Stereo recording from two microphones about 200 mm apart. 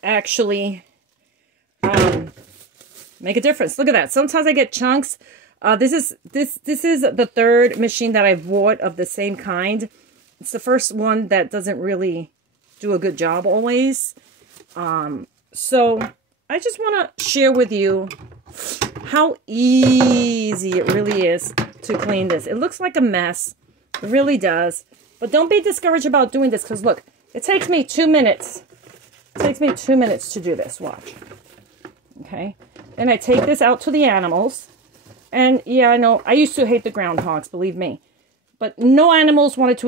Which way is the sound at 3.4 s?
55° right (ahead or behind).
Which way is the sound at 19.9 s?
20° right (ahead or behind).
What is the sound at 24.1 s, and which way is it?
Speech, 50° right (ahead or behind).